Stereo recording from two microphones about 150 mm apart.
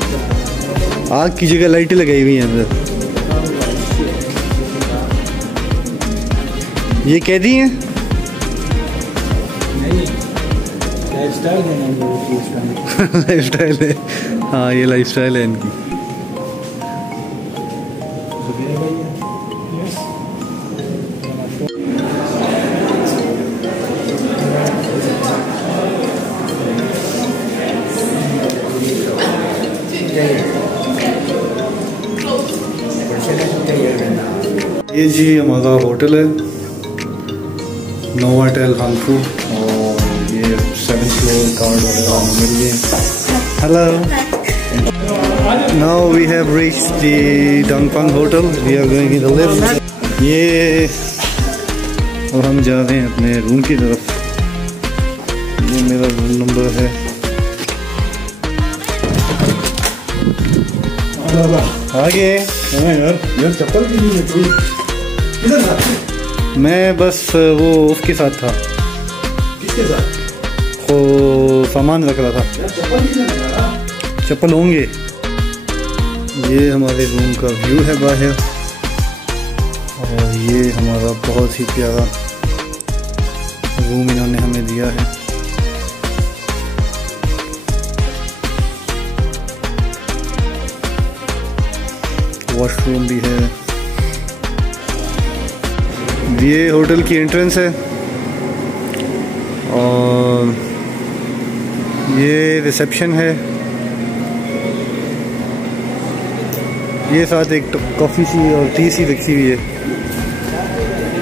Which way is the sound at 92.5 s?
Centre (ahead or behind).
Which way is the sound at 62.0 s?
Centre (ahead or behind).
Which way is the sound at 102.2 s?
10° left (ahead or behind).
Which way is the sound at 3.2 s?
Centre (ahead or behind).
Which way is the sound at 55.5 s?
Centre (ahead or behind).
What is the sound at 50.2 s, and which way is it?
Music, 5° left (ahead or behind).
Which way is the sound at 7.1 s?
5° left (ahead or behind).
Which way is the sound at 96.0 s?
5° left (ahead or behind).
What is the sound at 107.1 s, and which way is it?
Speech, 10° left (ahead or behind).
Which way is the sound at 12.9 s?
10° left (ahead or behind).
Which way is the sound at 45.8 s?
15° left (ahead or behind).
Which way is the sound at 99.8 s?
10° left (ahead or behind).